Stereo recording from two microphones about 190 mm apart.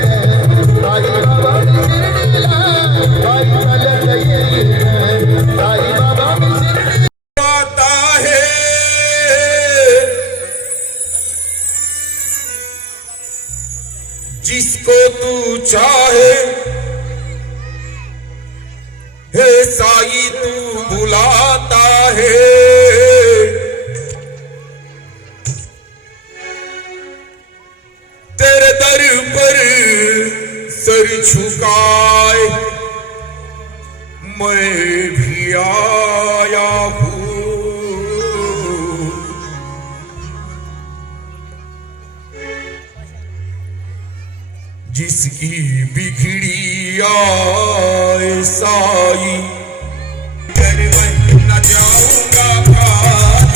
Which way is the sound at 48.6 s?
30° left (ahead or behind).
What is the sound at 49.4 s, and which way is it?
Music, 55° left (ahead or behind).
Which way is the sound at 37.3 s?
55° left (ahead or behind).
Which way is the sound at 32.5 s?
55° left (ahead or behind).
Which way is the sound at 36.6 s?
35° left (ahead or behind).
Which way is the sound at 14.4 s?
55° left (ahead or behind).